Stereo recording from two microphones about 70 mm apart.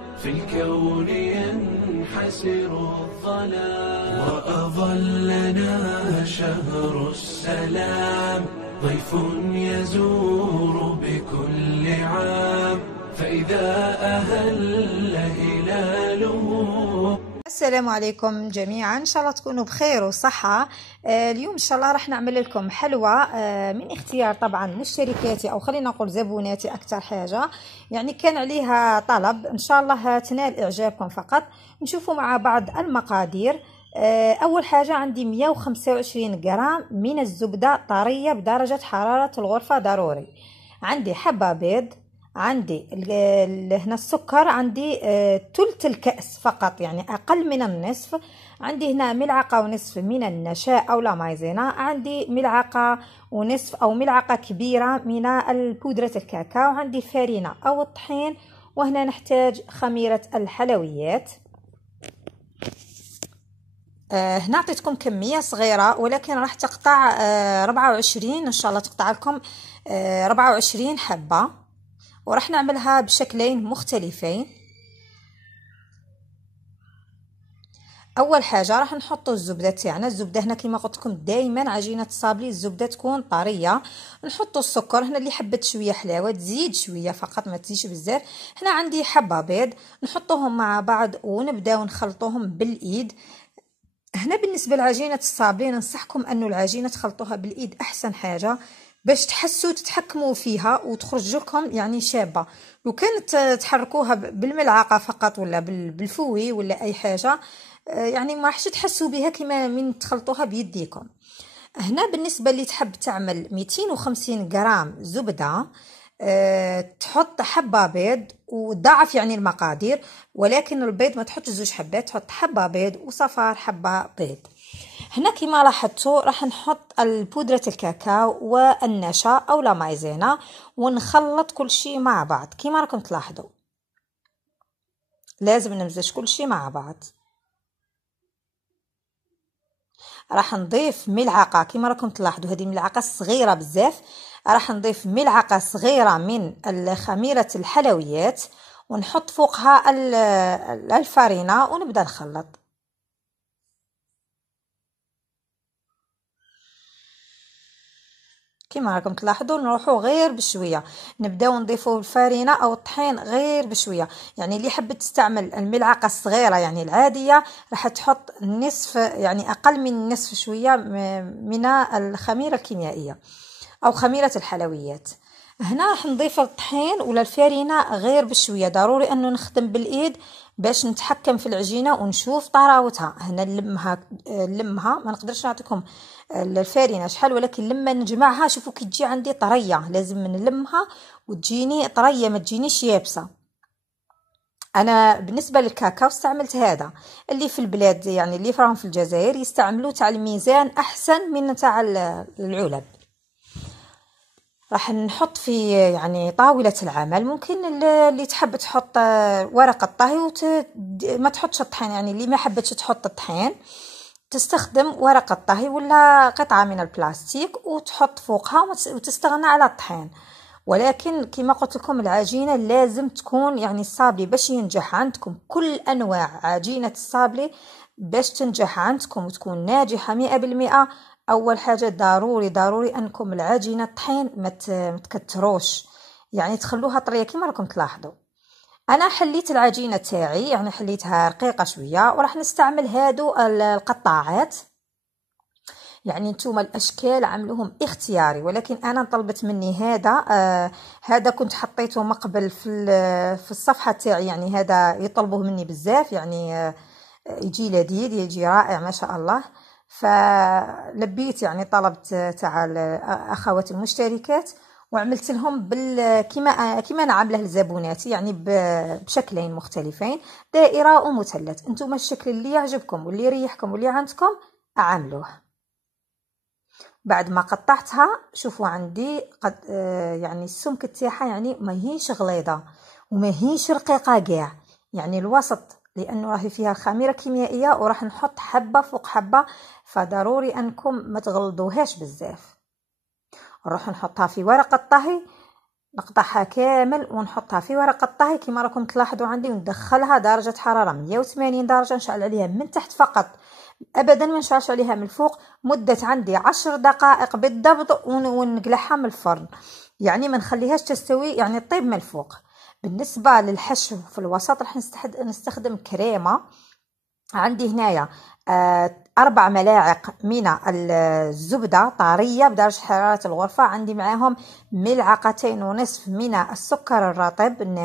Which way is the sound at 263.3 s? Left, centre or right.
Right.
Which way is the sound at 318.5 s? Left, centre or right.
Right.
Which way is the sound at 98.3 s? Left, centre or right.
Right.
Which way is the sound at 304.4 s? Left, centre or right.
Right.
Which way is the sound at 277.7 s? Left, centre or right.
Right.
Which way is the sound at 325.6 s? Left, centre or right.
Centre.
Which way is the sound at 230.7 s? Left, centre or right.
Centre.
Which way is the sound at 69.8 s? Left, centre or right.
Centre.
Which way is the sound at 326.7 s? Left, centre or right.
Right.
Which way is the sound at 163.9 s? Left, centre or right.
Centre.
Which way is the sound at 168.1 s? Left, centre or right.
Right.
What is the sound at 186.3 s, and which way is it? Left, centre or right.
A woman's voice, centre.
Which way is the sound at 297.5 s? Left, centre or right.
Right.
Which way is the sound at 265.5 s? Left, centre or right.
Right.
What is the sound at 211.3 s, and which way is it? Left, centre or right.
A woman's voice, right.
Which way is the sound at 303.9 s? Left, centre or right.
Right.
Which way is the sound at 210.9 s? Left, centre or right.
Right.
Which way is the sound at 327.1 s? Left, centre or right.
Centre.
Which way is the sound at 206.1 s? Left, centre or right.
Right.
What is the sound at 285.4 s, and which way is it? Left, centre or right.
A woman's voice, right.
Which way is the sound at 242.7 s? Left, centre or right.
Right.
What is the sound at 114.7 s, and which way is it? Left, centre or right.
A woman's voice, right.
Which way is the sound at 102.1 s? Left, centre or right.
Right.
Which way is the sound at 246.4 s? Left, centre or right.
Centre.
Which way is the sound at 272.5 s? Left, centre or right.
Right.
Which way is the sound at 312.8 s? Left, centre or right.
Centre.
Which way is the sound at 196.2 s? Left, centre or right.
Centre.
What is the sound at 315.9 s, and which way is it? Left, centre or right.
Speech, right.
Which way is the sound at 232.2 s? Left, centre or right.
Right.